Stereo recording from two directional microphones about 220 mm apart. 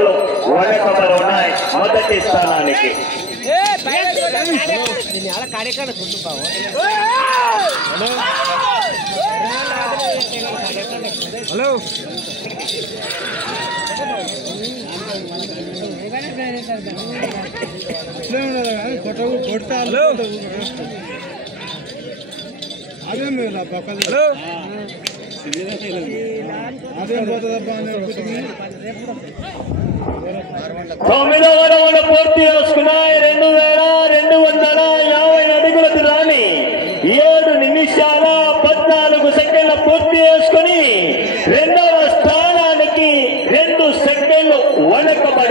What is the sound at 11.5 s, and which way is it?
Speech, 55° right (ahead or behind).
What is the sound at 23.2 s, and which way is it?
A man's voice, 40° right (ahead or behind).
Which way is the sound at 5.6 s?
Centre (ahead or behind).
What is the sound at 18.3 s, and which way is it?
Speech, 35° right (ahead or behind).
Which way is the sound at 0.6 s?
10° left (ahead or behind).